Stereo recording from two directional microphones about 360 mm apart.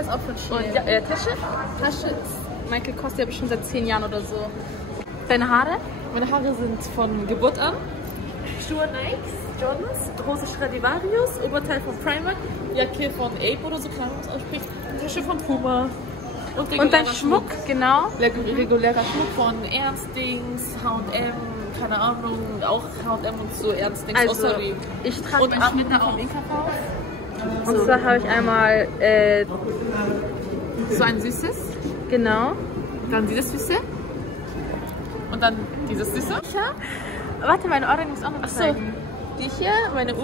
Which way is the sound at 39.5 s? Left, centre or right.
Centre.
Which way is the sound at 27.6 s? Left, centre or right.
Centre.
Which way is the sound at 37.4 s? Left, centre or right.
Centre.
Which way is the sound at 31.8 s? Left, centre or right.
Centre.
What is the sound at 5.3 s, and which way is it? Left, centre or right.
A woman's voice, centre.